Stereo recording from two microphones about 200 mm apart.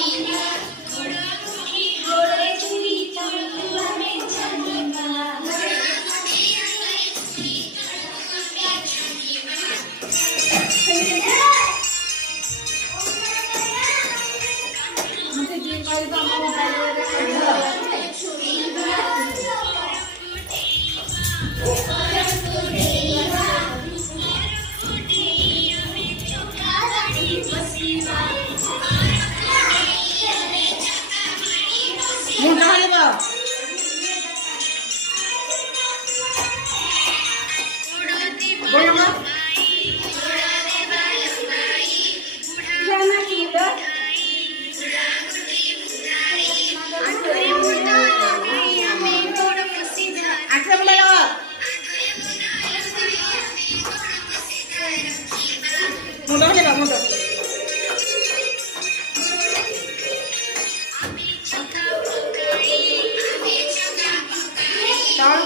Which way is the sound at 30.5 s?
65° left (ahead or behind).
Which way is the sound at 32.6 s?
60° left (ahead or behind).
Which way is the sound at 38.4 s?
55° left (ahead or behind).